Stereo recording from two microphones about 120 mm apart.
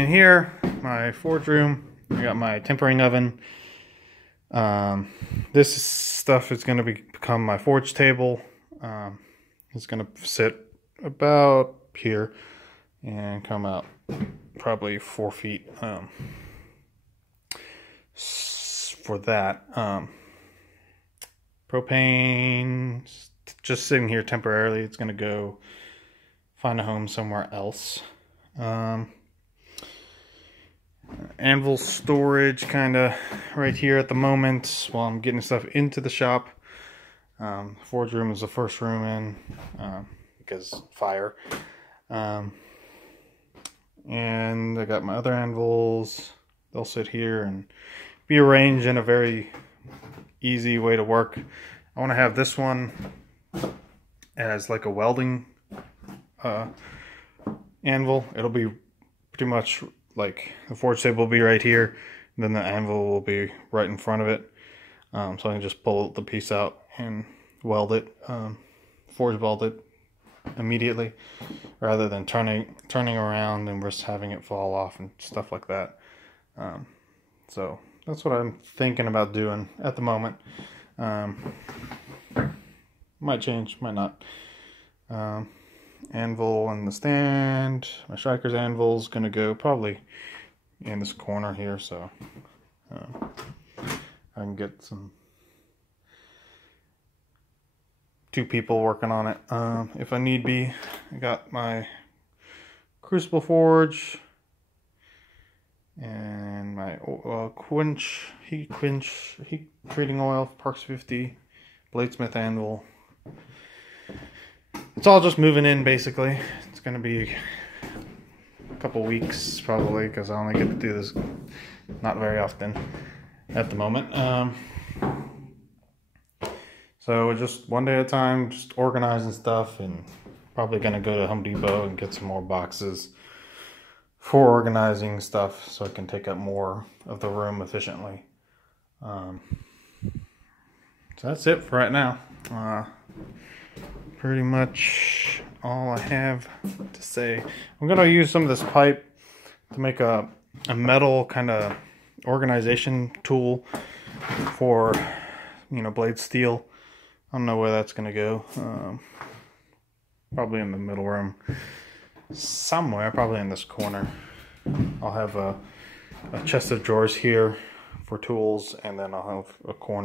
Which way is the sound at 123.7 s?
45° right (ahead or behind).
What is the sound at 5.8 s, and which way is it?
Speech, 20° right (ahead or behind).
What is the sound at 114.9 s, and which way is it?
Speech, 35° right (ahead or behind).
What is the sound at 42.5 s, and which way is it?
Snort, 40° right (ahead or behind).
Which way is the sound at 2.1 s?
30° right (ahead or behind).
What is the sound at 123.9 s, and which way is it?
Speech, 55° right (ahead or behind).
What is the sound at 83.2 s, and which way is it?
Speech, 40° right (ahead or behind).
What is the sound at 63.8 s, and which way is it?
Speech, 20° right (ahead or behind).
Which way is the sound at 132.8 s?
15° right (ahead or behind).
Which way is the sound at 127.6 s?
15° right (ahead or behind).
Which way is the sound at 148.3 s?
15° right (ahead or behind).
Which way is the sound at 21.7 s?
40° right (ahead or behind).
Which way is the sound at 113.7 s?
30° right (ahead or behind).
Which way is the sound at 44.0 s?
25° right (ahead or behind).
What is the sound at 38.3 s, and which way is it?
Speech, 30° right (ahead or behind).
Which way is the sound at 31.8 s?
25° right (ahead or behind).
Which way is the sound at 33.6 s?
10° right (ahead or behind).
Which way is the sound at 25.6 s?
50° right (ahead or behind).